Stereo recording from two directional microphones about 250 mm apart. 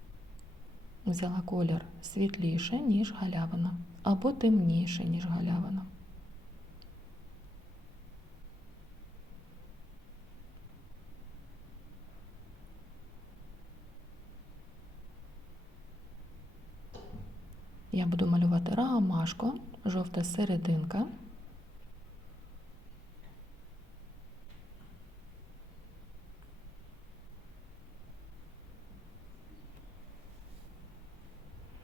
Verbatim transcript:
Взяла колір світліше, ніж галявина, або темніше, ніж галявина. Я буду малювати ромашку, жовта серединка.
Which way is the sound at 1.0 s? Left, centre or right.
Centre.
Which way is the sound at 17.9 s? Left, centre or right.
Centre.